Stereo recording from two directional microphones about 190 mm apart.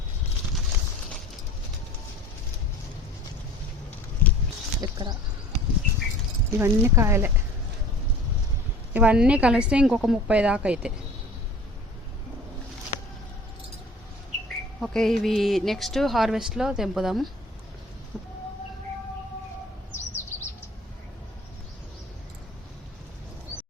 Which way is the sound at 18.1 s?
5° left (ahead or behind).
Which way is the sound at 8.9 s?
10° right (ahead or behind).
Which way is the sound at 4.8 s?
20° right (ahead or behind).